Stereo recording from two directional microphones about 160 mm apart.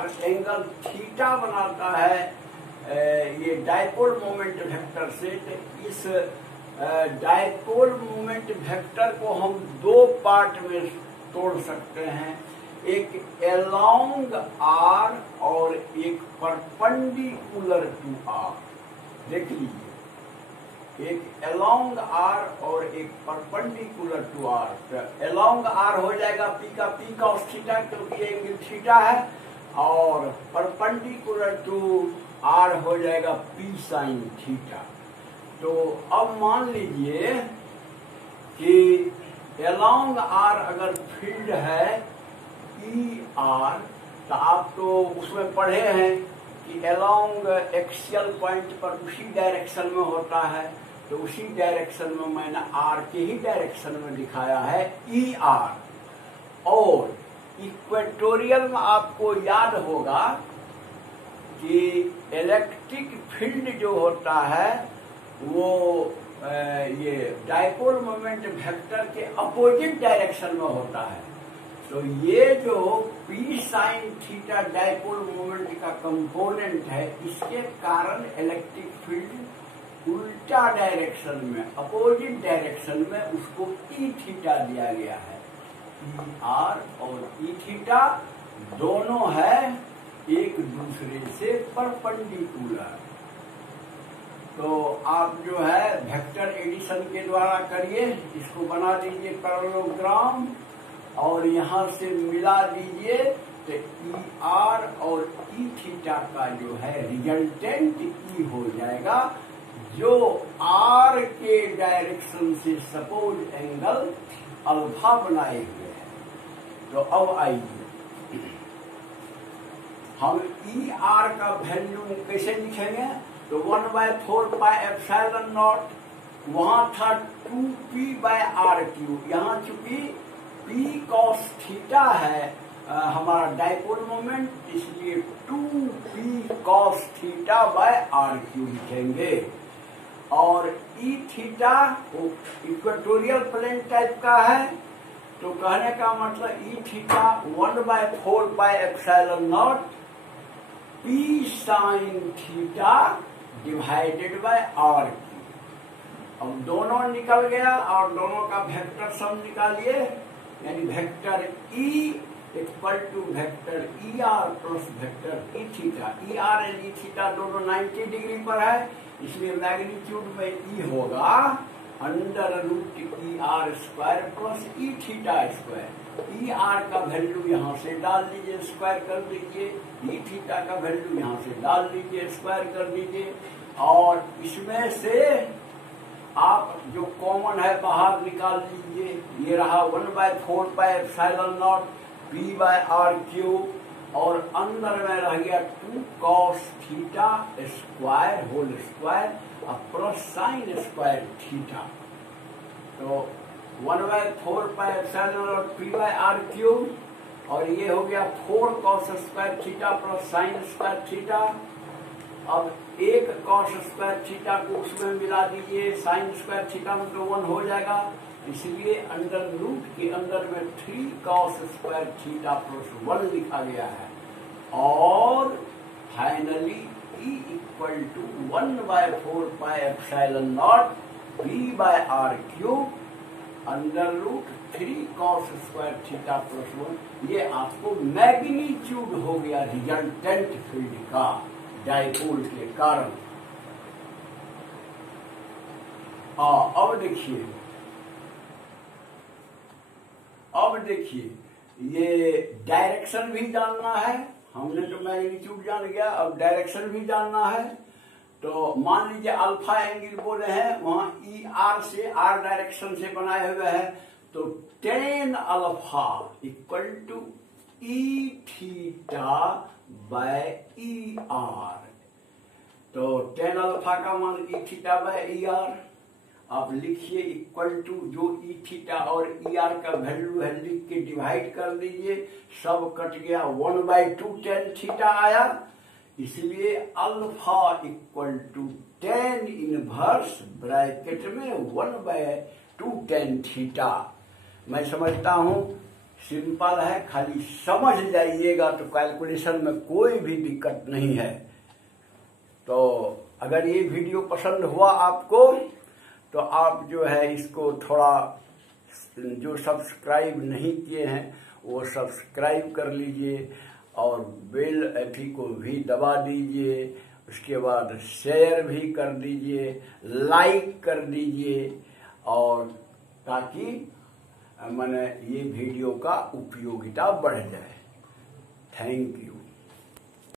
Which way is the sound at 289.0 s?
10° left (ahead or behind).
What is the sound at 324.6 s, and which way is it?
A man's voice, centre (ahead or behind).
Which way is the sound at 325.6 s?
20° left (ahead or behind).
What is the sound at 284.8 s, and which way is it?
A woman's voice, centre (ahead or behind).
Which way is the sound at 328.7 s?
20° left (ahead or behind).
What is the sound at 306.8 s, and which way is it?
A man's voice, 10° left (ahead or behind).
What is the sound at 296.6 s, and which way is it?
A man's voice, 10° left (ahead or behind).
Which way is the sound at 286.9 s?
10° left (ahead or behind).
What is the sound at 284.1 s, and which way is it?
A man's voice, 10° left (ahead or behind).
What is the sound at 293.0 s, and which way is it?
Speech, 20° left (ahead or behind).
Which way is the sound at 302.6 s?
10° left (ahead or behind).